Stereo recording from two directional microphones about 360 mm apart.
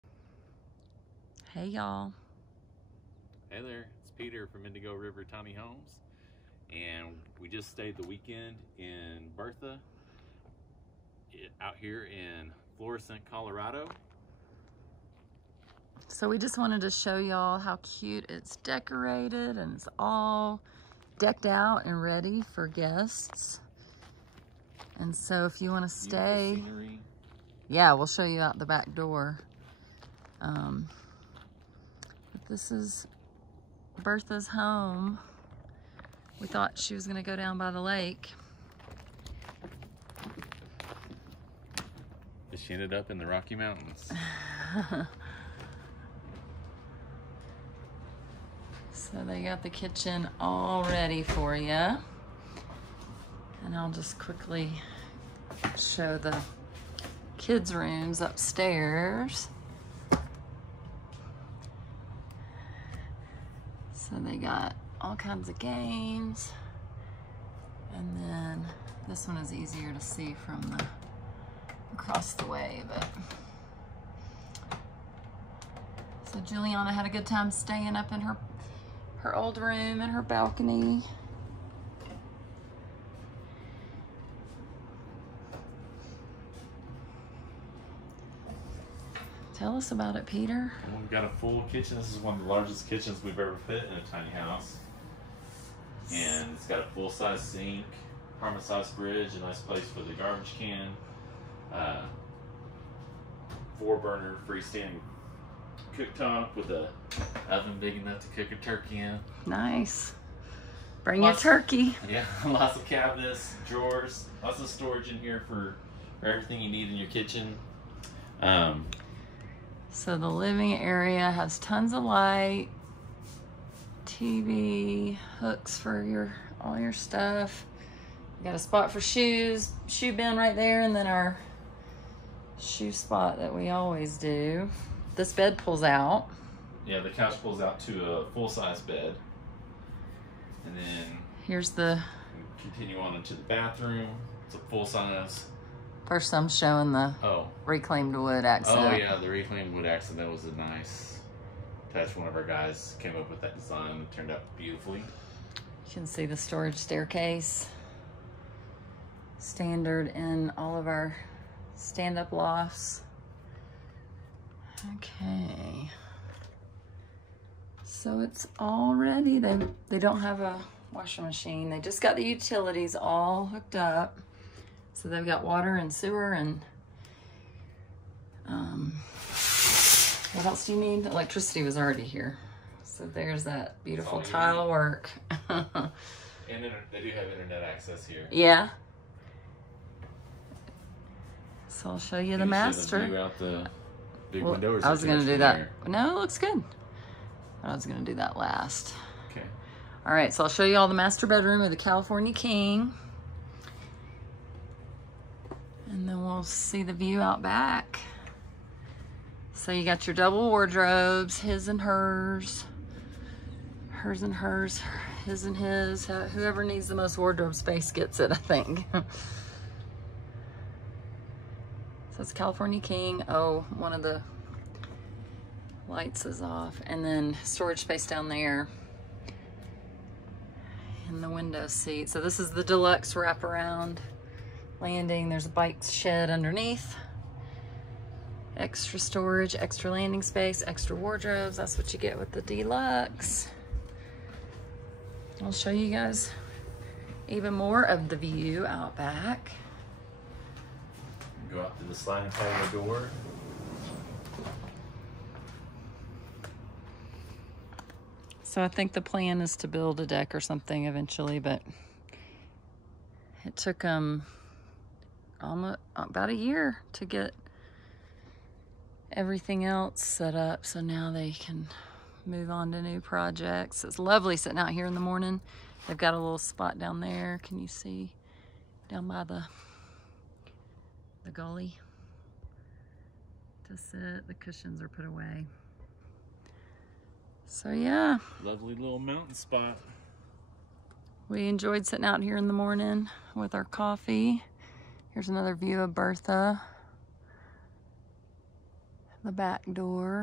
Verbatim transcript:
Hey y'all. Hey there, it's Peter from Indigo River Tiny Homes, and we just stayed the weekend in Bertha, out here in Florissant, Colorado. So we just wanted to show y'all how cute it's decorated, and it's all decked out and ready for guests. And so if you want to stay, yeah, we'll show you out the back door. Um, but this is Bertha's home. We thought she was gonna go down by the lake. She ended up in the Rocky Mountains. So they got the kitchen all ready for you. And I'll just quickly show the kids' rooms upstairs. So they got all kinds of games. And then this one is easier to see from the across the way, but so Juliana had a good time staying up in her her old room and her balcony. Tell us about it, Peter. Well, we've got a full kitchen. This is one of the largest kitchens we've ever fit in a tiny house. And it's got a full-size sink, Parmesan fridge, a nice place for the garbage can, uh, four-burner freestanding cooktop with a oven big enough to cook a turkey in. Nice. Bring lots your turkey. Of, yeah, lots of cabinets, drawers, lots of storage in here for, for everything you need in your kitchen. Um, So the living area has tons of light, T V, hooks for your all your stuff. We got a spot for shoes, shoe bin right there, and then our shoe spot that we always do. This bed pulls out. Yeah, the couch pulls out to a full-size bed. And then here's the continue on into the bathroom. It's a full-size. First, I'm showing the oh. reclaimed wood accent. Oh yeah, the reclaimed wood accent. That was a nice touch. One of our guys came up with that design. It turned out beautifully. You can see the storage staircase. Standard in all of our stand-up lofts. Okay. So it's all ready. They, they don't have a washing machine. They just got the utilities all hooked up. So they've got water and sewer and um, what else do you need? Electricity was already here. So there's that beautiful tile work. And they do have internet access here. Yeah. So I'll show you Can the you master. Show out the big well, window, or I was going to do that. Here? No, it looks good. I was going to do that last. Okay. All right, so I'll show you all the master bedroom of the California King. And then we'll see the view out back. So you got your double wardrobes, his and hers. Hers and hers, his and his. Whoever needs the most wardrobe space gets it, I think. So it's California King. Oh, one of the lights is off. And then storage space down there in the window seat. So this is the deluxe wraparound landing. There's a bike shed underneath. Extra storage, extra landing space, extra wardrobes. That's what you get with the deluxe. I'll show you guys even more of the view out back. Go out to the sliding patio door. So I think the plan is to build a deck or something eventually, but it took them almost about a year to get everything else set up. So now they can move on to new projects. It's lovely sitting out here in the morning. They've got a little spot down there. Can you see down by the the gully to sit? The cushions are put away. So yeah, lovely little mountain spot. We enjoyed sitting out here in the morning with our coffee. Here's another view of Bertha, the back door.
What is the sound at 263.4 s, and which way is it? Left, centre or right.
Speech, centre.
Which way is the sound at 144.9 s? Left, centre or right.
Left.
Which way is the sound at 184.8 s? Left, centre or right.
Centre.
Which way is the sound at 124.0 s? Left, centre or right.
Centre.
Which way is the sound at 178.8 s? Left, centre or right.
Centre.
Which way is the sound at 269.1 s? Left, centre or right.
Centre.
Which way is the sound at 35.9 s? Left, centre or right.
Centre.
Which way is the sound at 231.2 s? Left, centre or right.
Centre.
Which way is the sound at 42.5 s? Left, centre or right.
Left.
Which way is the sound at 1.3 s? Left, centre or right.
Centre.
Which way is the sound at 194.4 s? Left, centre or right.
Centre.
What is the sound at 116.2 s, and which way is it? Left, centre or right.
Speech, centre.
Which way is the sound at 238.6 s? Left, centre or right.
Centre.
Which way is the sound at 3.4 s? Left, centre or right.
Centre.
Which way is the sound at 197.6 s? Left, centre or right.
Centre.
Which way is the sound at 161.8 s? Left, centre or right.
Centre.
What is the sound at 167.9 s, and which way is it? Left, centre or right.
Speech, centre.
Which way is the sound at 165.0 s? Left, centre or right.
Centre.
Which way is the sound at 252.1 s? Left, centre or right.
Centre.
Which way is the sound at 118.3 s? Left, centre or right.
Left.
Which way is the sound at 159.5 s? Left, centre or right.
Centre.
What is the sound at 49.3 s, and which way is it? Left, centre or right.
Speech, centre.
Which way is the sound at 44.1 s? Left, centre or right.
Centre.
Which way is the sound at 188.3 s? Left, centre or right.
Centre.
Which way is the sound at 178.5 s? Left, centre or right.
Centre.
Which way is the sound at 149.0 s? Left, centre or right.
Left.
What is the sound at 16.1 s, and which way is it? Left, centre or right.
Speech, centre.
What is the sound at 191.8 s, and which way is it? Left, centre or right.
Speech, centre.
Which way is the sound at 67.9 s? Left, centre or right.
Centre.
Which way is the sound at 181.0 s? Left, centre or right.
Centre.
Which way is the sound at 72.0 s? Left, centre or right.
Centre.